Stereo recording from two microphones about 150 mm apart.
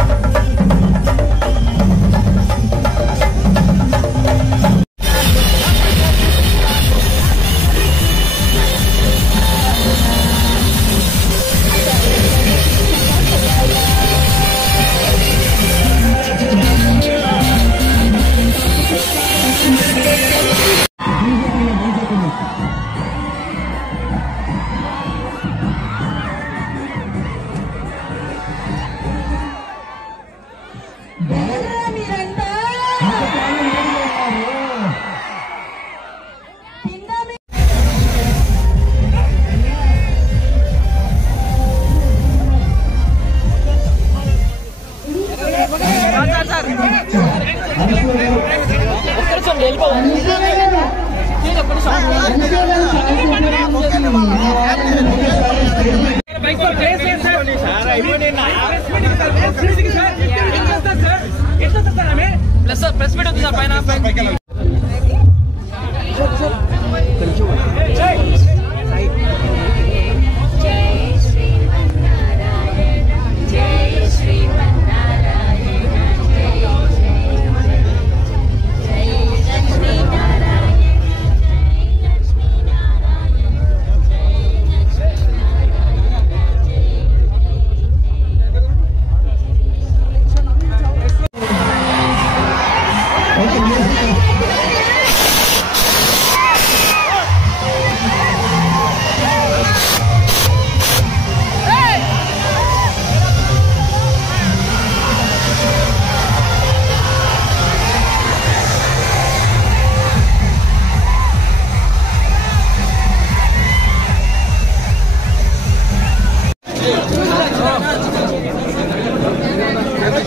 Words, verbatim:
press meet ఉంది sir పైన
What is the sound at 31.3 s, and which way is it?
Music, centre (ahead or behind).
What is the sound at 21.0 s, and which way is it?
Crowd, centre (ahead or behind).